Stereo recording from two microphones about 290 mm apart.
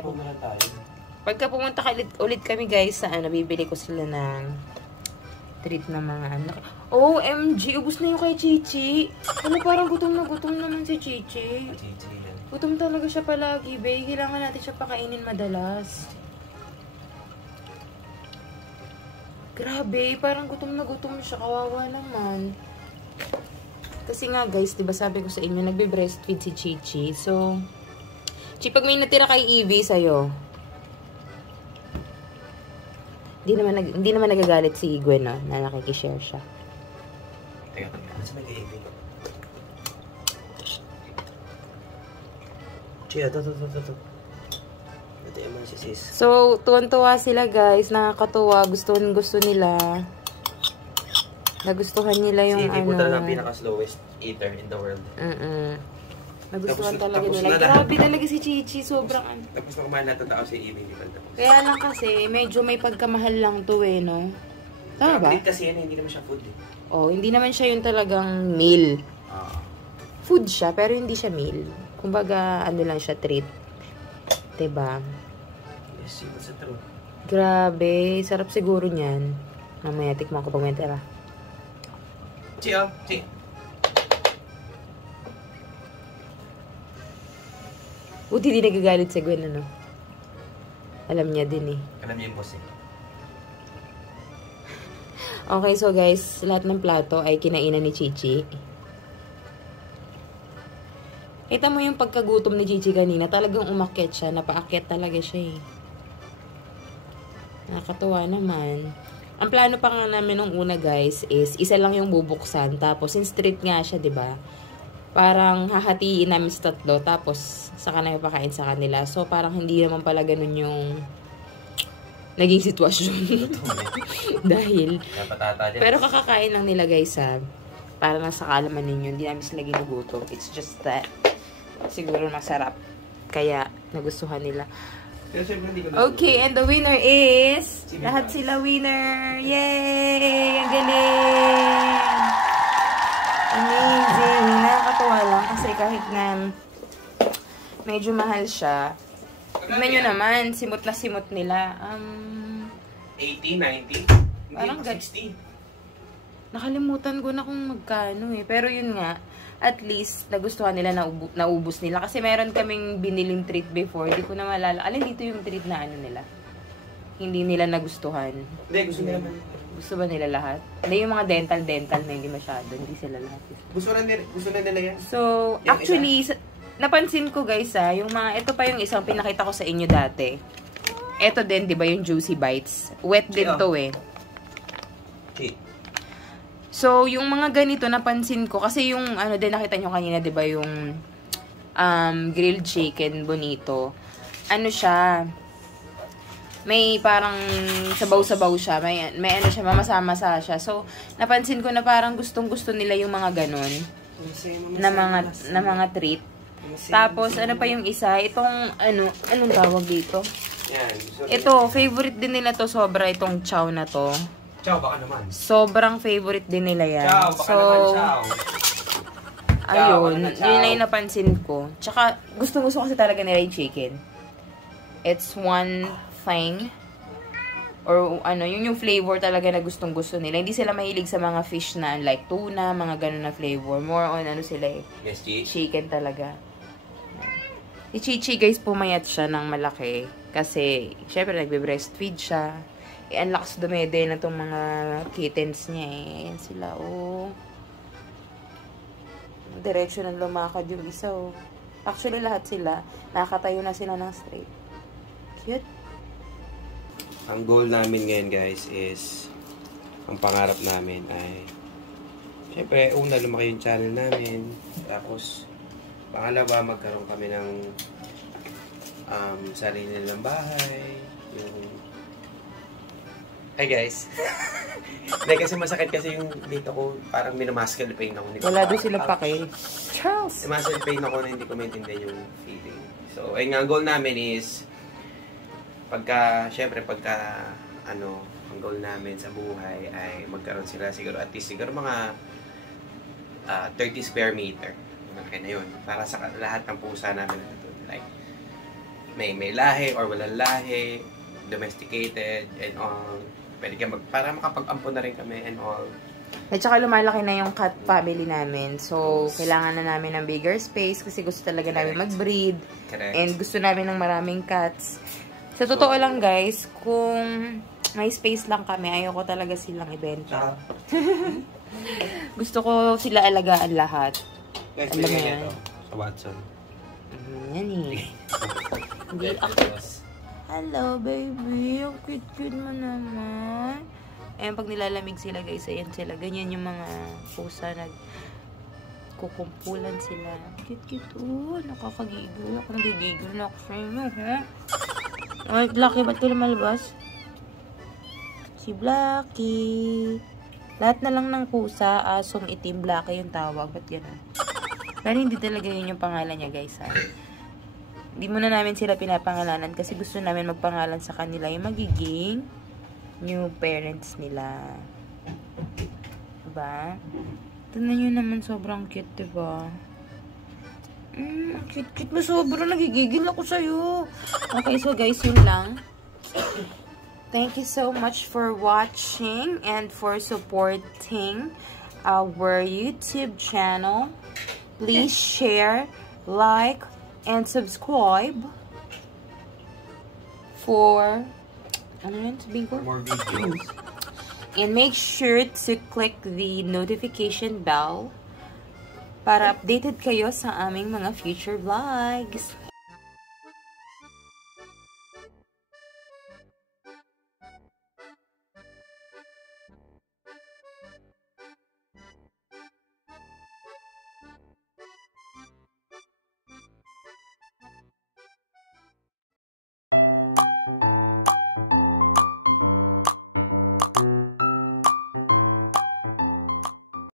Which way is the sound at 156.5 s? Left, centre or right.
Centre.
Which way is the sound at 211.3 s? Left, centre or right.
Centre.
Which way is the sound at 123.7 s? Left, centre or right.
Centre.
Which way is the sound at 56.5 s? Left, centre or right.
Centre.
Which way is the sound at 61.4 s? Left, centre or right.
Right.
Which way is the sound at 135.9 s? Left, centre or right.
Centre.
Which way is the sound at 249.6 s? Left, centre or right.
Centre.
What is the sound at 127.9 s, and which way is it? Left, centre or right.
A woman's voice, centre.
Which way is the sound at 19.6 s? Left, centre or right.
Centre.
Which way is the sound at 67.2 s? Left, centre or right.
Right.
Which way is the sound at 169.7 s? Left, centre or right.
Centre.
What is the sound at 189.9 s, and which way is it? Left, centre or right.
Speech, centre.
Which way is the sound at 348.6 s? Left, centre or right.
Centre.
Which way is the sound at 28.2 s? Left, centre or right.
Centre.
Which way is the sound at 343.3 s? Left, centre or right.
Centre.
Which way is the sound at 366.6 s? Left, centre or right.
Centre.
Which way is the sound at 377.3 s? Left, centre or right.
Centre.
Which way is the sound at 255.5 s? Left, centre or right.
Centre.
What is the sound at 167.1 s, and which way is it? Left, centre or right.
A woman's voice, centre.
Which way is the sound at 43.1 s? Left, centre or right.
Centre.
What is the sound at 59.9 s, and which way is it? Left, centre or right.
Speech, left.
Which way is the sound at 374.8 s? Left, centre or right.
Centre.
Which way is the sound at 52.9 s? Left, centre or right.
Centre.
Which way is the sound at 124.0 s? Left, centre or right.
Left.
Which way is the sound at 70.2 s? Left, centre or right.
Centre.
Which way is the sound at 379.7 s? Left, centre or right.
Centre.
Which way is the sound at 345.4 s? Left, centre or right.
Centre.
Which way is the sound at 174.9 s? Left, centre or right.
Centre.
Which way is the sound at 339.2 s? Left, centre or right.
Centre.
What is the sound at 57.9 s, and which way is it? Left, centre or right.
Speech, right.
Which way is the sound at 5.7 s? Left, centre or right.
Centre.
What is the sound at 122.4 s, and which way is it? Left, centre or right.
Speech, left.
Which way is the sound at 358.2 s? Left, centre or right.
Centre.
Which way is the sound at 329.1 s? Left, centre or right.
Centre.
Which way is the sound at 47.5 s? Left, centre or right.
Centre.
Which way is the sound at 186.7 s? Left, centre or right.
Centre.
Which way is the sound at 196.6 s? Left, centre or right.
Centre.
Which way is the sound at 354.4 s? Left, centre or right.
Centre.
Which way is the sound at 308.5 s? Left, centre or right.
Centre.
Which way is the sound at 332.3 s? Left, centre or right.
Centre.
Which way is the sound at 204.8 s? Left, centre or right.
Centre.